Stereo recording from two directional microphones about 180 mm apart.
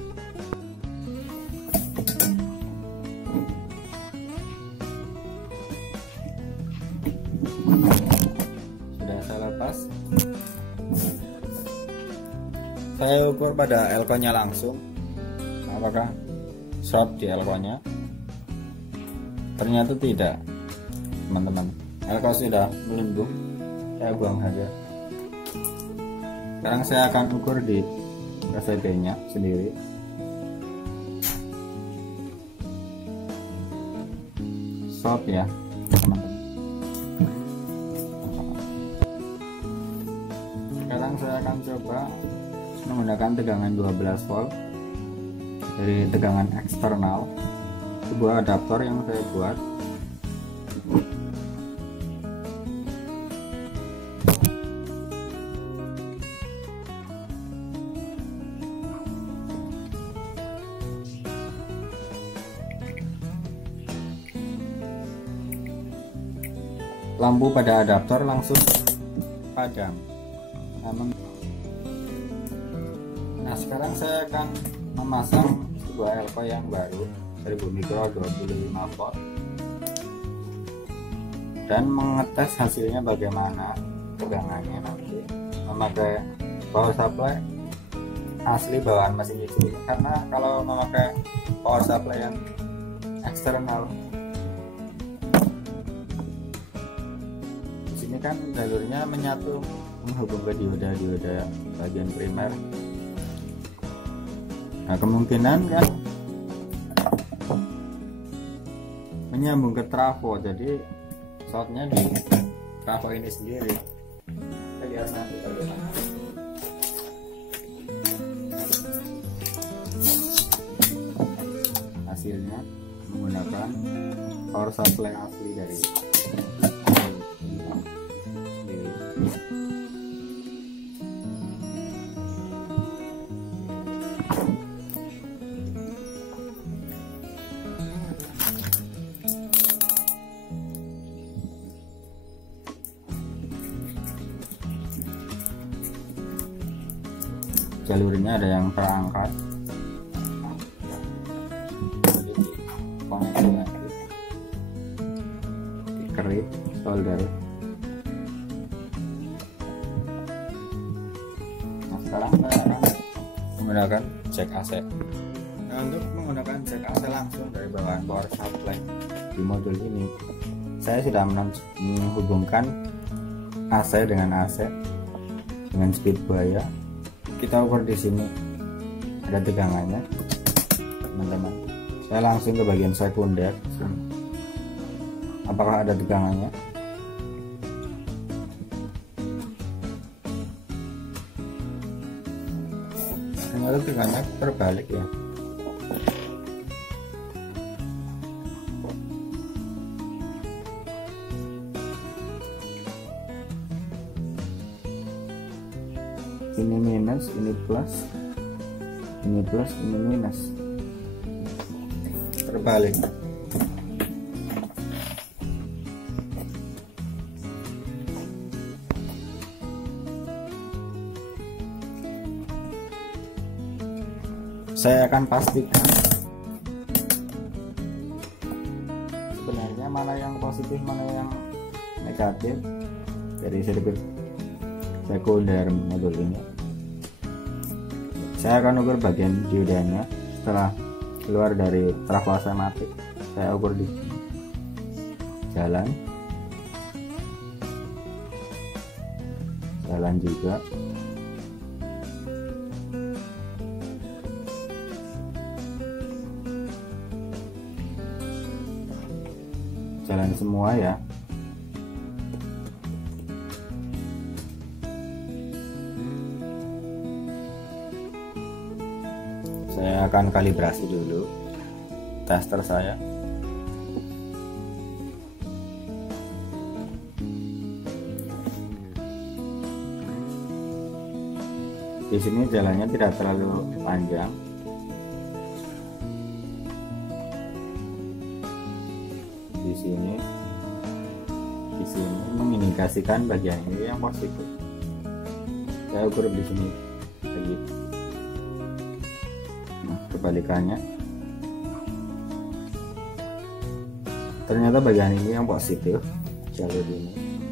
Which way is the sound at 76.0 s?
40° left (ahead or behind).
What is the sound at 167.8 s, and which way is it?
Music, 50° left (ahead or behind).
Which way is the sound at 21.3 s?
40° left (ahead or behind).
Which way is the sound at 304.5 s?
40° left (ahead or behind).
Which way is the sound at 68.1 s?
45° left (ahead or behind).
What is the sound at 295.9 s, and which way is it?
Speech, 40° left (ahead or behind).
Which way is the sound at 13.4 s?
55° left (ahead or behind).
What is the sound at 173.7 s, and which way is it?
Speech, 45° left (ahead or behind).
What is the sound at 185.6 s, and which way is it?
Speech, 40° left (ahead or behind).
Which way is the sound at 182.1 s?
35° left (ahead or behind).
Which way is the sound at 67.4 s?
30° left (ahead or behind).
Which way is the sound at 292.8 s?
35° left (ahead or behind).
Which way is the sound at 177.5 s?
40° left (ahead or behind).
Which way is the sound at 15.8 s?
40° left (ahead or behind).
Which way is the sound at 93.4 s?
40° left (ahead or behind).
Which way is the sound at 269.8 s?
40° left (ahead or behind).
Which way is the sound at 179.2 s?
40° left (ahead or behind).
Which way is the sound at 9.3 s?
45° left (ahead or behind).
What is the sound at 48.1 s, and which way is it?
Speech, 30° left (ahead or behind).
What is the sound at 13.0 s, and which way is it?
Music, 30° left (ahead or behind).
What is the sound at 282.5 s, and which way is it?
Speech, 35° left (ahead or behind).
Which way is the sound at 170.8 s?
40° left (ahead or behind).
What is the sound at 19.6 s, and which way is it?
Speech, 35° left (ahead or behind).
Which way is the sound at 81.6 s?
35° left (ahead or behind).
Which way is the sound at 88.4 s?
40° left (ahead or behind).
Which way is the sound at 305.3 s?
25° left (ahead or behind).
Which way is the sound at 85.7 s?
35° left (ahead or behind).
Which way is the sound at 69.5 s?
50° left (ahead or behind).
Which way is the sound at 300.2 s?
40° left (ahead or behind).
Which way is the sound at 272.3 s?
45° left (ahead or behind).